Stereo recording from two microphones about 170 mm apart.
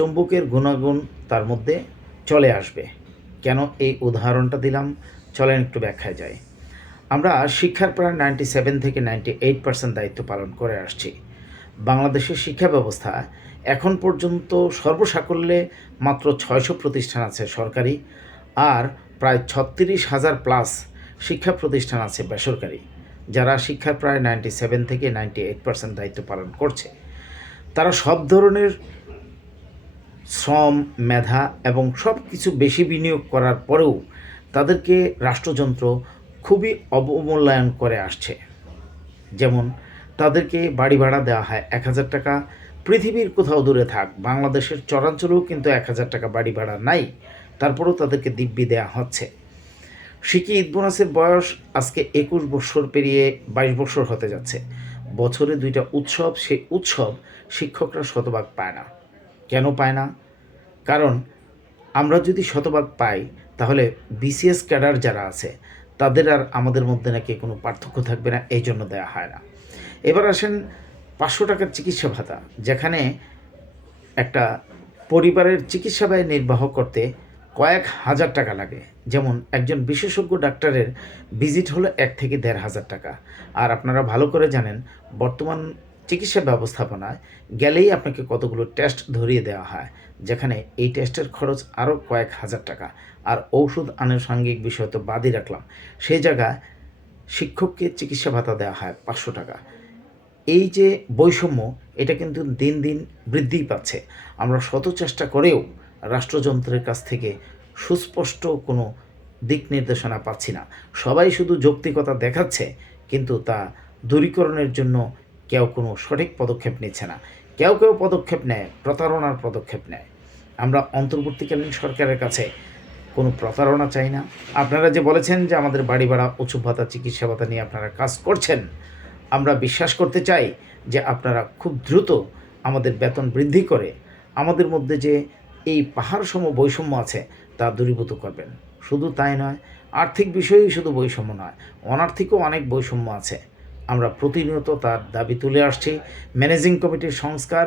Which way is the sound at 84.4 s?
20° right (ahead or behind).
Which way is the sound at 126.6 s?
15° right (ahead or behind).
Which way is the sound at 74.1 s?
15° right (ahead or behind).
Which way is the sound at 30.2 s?
15° right (ahead or behind).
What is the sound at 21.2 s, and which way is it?
Speech, 20° right (ahead or behind).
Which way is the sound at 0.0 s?
20° right (ahead or behind).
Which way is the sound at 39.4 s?
20° right (ahead or behind).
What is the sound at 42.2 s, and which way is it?
A man's voice, 15° right (ahead or behind).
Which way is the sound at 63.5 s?
20° right (ahead or behind).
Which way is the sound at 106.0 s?
20° right (ahead or behind).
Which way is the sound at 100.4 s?
15° right (ahead or behind).